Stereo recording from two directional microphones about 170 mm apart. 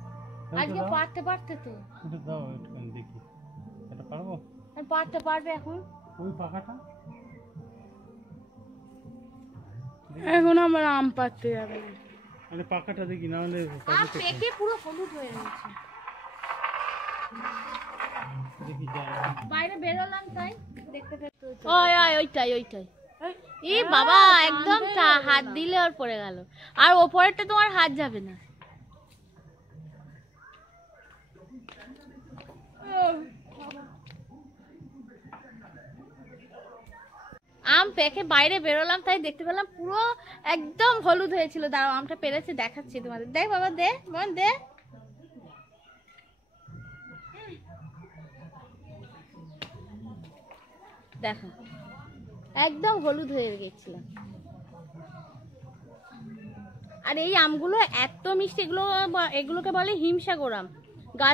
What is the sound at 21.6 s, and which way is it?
A woman's voice, 10° left (ahead or behind).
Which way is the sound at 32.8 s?
65° right (ahead or behind).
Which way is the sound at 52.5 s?
20° left (ahead or behind).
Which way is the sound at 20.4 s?
60° left (ahead or behind).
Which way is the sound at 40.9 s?
Centre (ahead or behind).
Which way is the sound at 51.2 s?
10° left (ahead or behind).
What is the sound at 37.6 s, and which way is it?
A woman's voice, 5° left (ahead or behind).